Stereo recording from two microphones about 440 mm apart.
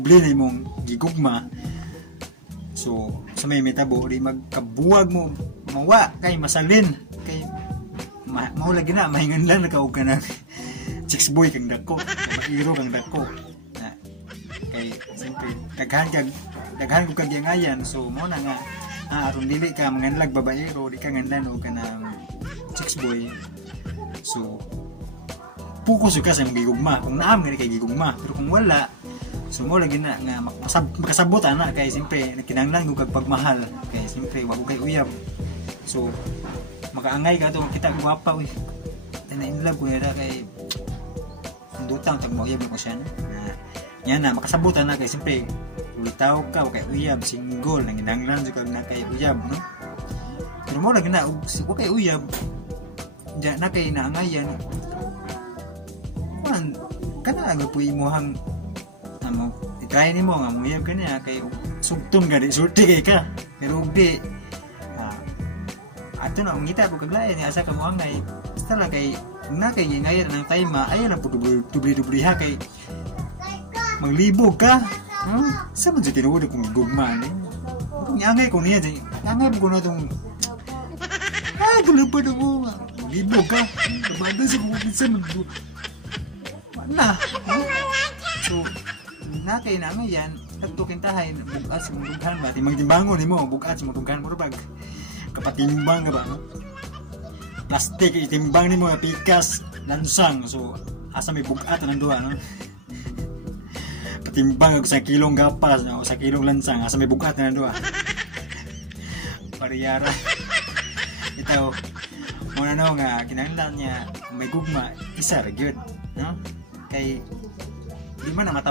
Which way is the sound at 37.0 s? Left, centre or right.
Left.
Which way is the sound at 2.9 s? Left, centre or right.
Left.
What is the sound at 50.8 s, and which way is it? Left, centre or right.
Speech, left.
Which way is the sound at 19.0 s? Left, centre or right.
Left.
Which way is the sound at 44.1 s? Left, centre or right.
Left.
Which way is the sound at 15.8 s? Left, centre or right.
Left.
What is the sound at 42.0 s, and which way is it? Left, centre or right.
Speech, left.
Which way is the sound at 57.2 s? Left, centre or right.
Left.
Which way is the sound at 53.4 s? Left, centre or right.
Left.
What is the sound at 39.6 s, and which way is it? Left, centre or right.
Speech, left.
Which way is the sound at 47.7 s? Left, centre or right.
Left.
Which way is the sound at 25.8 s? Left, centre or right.
Left.